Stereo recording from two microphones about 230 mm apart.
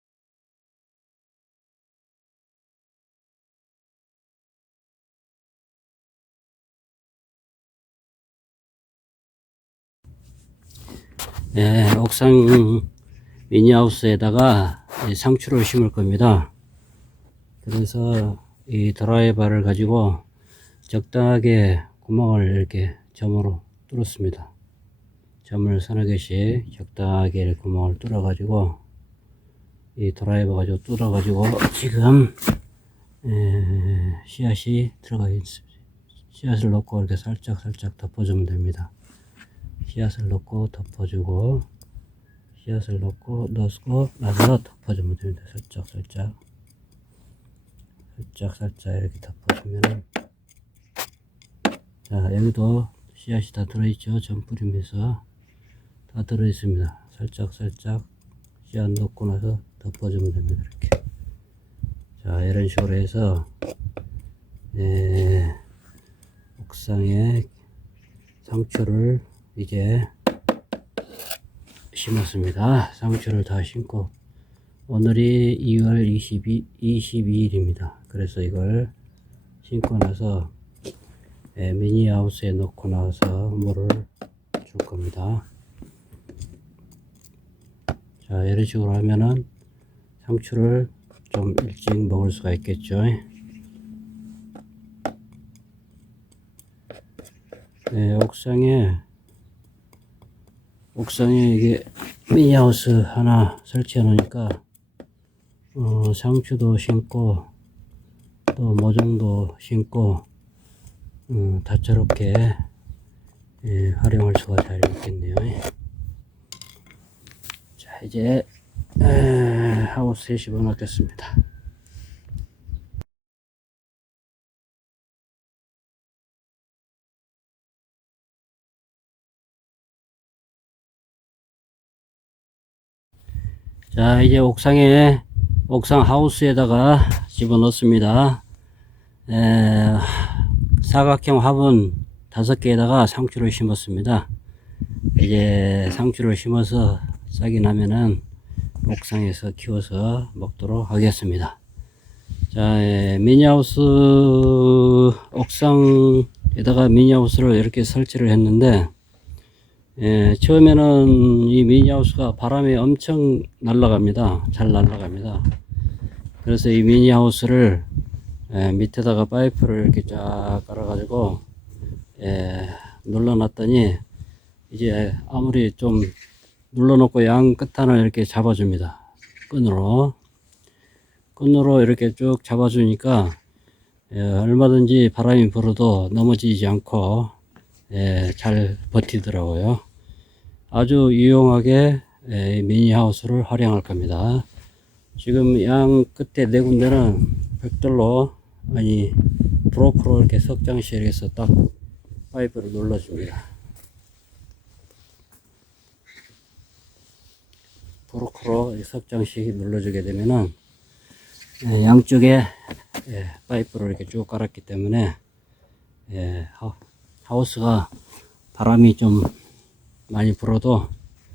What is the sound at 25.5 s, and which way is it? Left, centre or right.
Speech, centre.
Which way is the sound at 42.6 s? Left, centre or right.
Centre.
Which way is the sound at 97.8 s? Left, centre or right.
Centre.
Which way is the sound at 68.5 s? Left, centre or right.
Centre.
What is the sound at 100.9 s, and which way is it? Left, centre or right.
Speech, centre.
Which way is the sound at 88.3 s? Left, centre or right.
Centre.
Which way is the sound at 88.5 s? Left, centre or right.
Centre.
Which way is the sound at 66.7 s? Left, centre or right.
Centre.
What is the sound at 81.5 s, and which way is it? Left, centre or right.
Speech, centre.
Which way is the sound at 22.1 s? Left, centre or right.
Centre.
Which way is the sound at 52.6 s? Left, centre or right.
Centre.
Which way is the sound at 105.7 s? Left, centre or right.
Centre.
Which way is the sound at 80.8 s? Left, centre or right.
Centre.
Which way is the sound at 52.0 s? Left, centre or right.
Centre.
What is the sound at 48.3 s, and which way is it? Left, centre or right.
Speech, centre.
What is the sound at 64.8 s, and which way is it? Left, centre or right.
Speech, centre.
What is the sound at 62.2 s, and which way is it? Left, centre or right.
Speech, centre.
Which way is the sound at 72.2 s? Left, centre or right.
Centre.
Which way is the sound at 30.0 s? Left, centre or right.
Centre.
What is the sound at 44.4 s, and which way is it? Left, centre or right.
Speech, centre.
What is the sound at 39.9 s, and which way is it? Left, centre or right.
Speech, centre.